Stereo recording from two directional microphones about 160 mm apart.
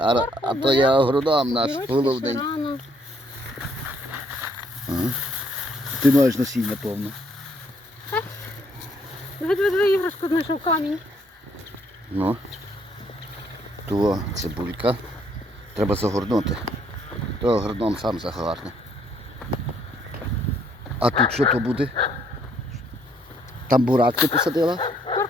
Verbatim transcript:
А, а то я агроном наш головний. Ага. Ти маєш насіння повно. Так. Дві-дві іграшку знайшов камінь. Ну. То цибулька. Треба загорнути. То агроном сам загарне. А тут що то буде? Там бурак ти посадила?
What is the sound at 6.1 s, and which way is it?
Speech, 20° right (ahead or behind).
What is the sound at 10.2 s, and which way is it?
Speech, 35° left (ahead or behind).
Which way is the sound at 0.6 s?
30° right (ahead or behind).